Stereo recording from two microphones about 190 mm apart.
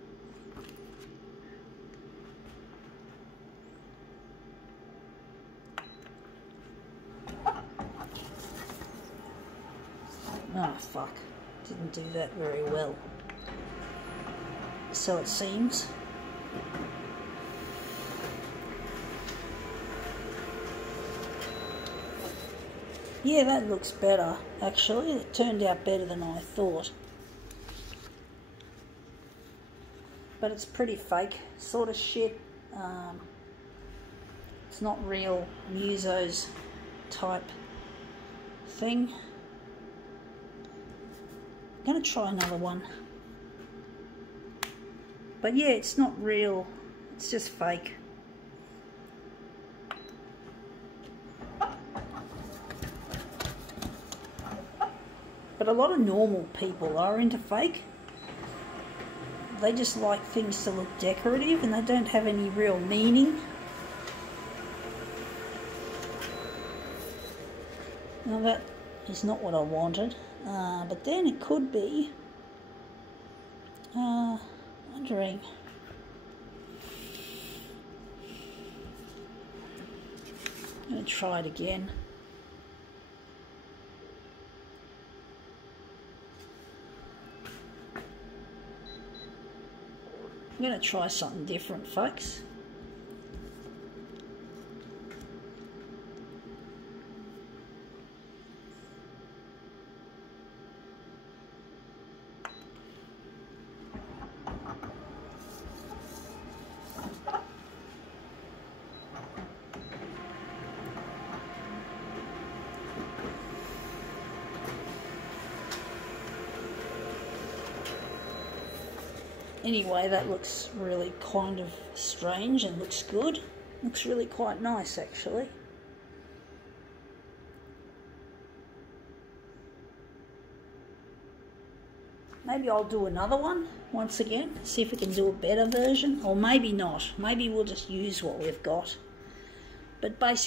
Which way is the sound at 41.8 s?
25° right (ahead or behind).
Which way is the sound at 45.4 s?
20° right (ahead or behind).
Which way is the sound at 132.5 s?
15° right (ahead or behind).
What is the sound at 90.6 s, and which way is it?
Speech, 25° right (ahead or behind).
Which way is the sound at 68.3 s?
25° right (ahead or behind).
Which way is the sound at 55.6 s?
20° right (ahead or behind).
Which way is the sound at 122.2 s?
35° right (ahead or behind).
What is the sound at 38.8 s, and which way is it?
Speech, 30° right (ahead or behind).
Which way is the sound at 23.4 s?
20° right (ahead or behind).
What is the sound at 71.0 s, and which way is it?
Speech, 20° right (ahead or behind).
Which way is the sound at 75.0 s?
25° right (ahead or behind).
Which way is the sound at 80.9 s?
30° right (ahead or behind).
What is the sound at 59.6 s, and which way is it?
Speech, 20° right (ahead or behind).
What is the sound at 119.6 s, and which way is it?
A woman's voice, 25° right (ahead or behind).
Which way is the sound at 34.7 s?
25° right (ahead or behind).